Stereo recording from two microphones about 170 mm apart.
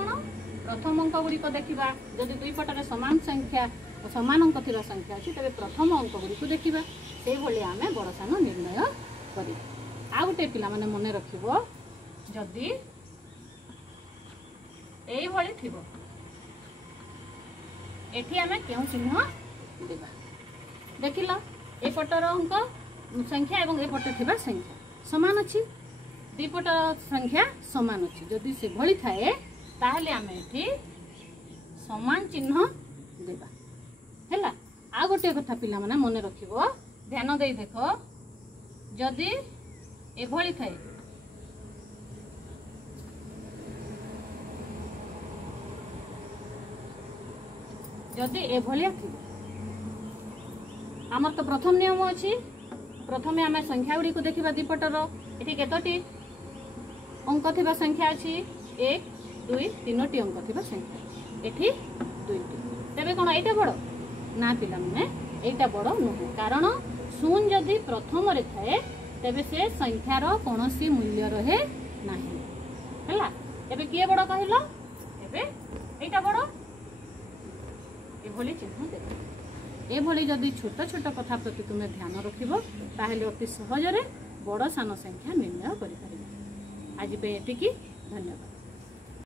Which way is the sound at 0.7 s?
15° right (ahead or behind).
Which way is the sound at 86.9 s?
10° right (ahead or behind).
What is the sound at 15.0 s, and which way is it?
A woman's voice, centre (ahead or behind).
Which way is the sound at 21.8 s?
10° right (ahead or behind).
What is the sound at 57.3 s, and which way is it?
Speech, 15° right (ahead or behind).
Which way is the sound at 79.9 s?
20° right (ahead or behind).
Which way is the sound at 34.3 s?
10° right (ahead or behind).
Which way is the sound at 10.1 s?
20° right (ahead or behind).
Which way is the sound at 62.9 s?
10° right (ahead or behind).